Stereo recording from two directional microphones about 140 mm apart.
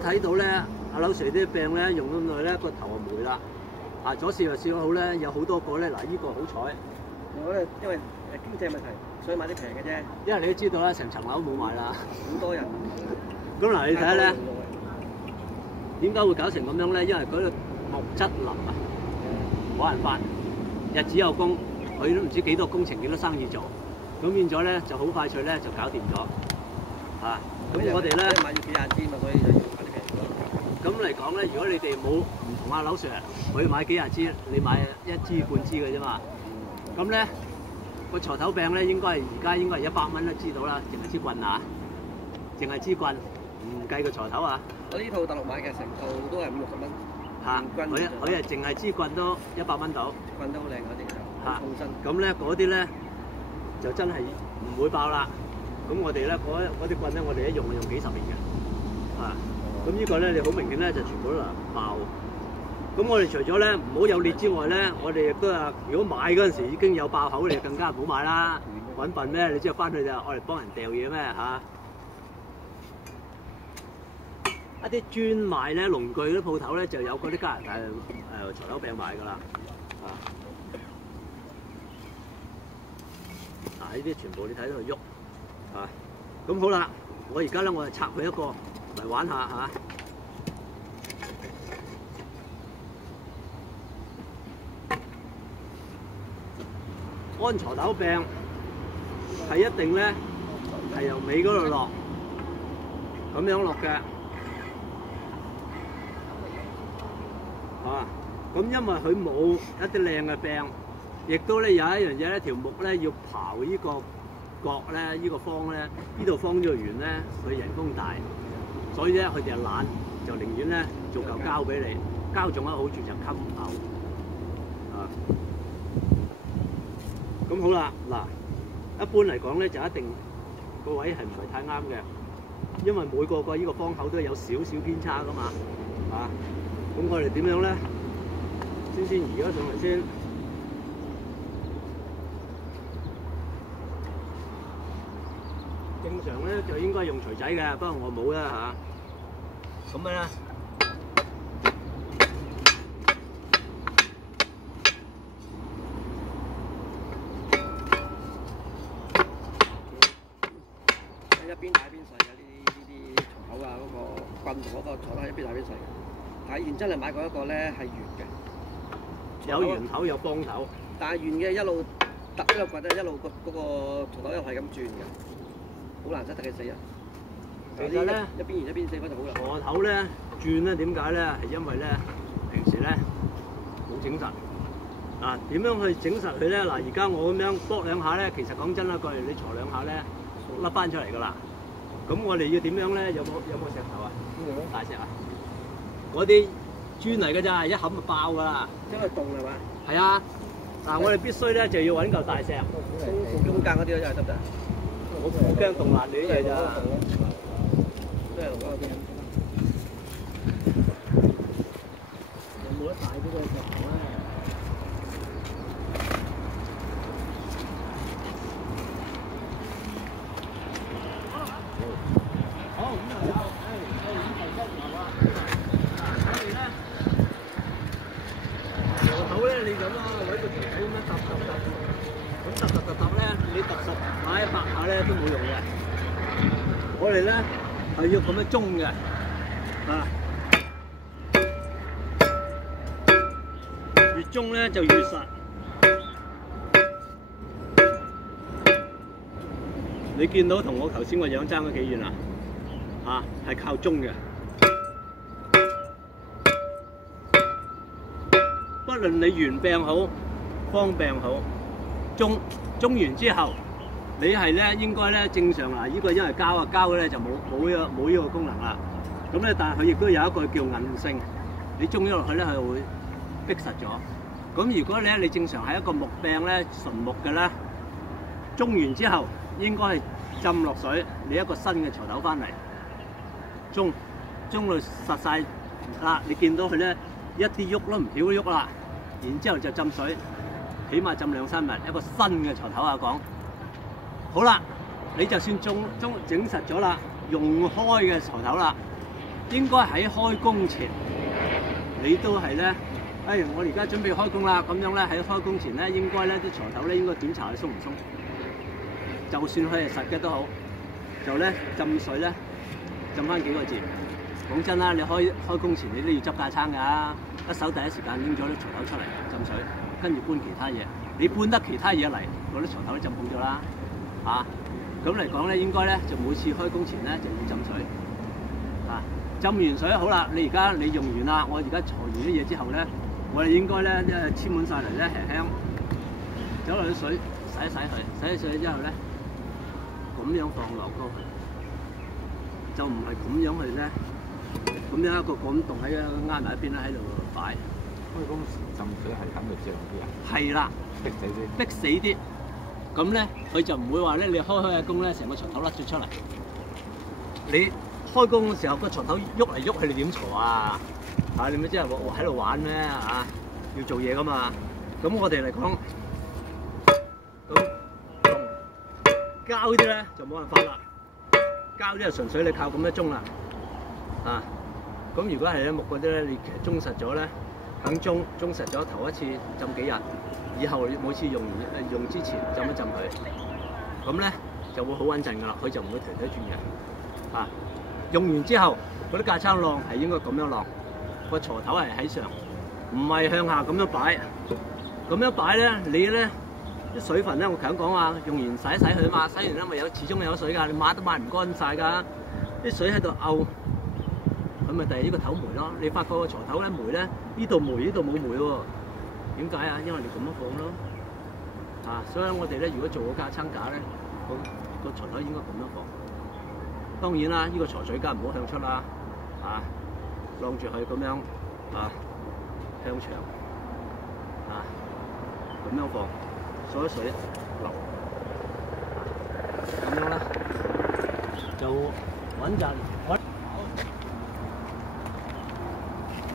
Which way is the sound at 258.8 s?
5° right (ahead or behind).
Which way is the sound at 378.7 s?
25° left (ahead or behind).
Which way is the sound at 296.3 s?
15° left (ahead or behind).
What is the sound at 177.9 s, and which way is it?
Speech, 5° left (ahead or behind).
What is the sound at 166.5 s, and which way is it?
Speech, centre (ahead or behind).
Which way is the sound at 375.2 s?
20° left (ahead or behind).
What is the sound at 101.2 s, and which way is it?
Speech, 20° left (ahead or behind).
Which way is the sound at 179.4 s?
15° left (ahead or behind).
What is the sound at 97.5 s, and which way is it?
Speech, 15° left (ahead or behind).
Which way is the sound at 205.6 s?
15° left (ahead or behind).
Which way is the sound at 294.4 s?
25° left (ahead or behind).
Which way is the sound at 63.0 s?
15° left (ahead or behind).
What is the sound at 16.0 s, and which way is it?
Speech, 20° left (ahead or behind).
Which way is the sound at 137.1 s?
15° left (ahead or behind).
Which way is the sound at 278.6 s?
25° left (ahead or behind).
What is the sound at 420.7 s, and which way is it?
Speech, 20° left (ahead or behind).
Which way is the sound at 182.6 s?
20° left (ahead or behind).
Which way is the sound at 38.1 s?
20° left (ahead or behind).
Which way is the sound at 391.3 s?
25° left (ahead or behind).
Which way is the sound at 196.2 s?
25° left (ahead or behind).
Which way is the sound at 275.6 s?
20° left (ahead or behind).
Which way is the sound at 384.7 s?
20° left (ahead or behind).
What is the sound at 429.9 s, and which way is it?
Helicopter, 20° left (ahead or behind).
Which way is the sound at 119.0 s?
20° left (ahead or behind).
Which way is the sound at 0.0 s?
25° left (ahead or behind).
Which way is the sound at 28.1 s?
50° right (ahead or behind).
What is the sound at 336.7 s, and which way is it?
Speech, 20° left (ahead or behind).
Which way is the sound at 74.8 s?
10° left (ahead or behind).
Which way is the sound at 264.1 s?
25° left (ahead or behind).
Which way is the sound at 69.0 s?
15° left (ahead or behind).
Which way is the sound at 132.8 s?
15° left (ahead or behind).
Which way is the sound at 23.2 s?
20° left (ahead or behind).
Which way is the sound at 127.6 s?
10° left (ahead or behind).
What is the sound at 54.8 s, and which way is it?
Speech, 15° left (ahead or behind).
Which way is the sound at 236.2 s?
35° left (ahead or behind).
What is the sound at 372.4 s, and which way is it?
Speech, 15° left (ahead or behind).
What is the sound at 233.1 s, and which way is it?
Speech, 25° left (ahead or behind).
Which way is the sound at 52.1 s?
15° left (ahead or behind).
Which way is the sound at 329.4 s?
20° left (ahead or behind).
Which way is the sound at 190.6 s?
15° left (ahead or behind).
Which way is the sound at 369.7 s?
20° left (ahead or behind).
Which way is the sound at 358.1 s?
20° left (ahead or behind).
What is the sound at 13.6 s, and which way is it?
Speech, 25° left (ahead or behind).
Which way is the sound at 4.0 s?
25° left (ahead or behind).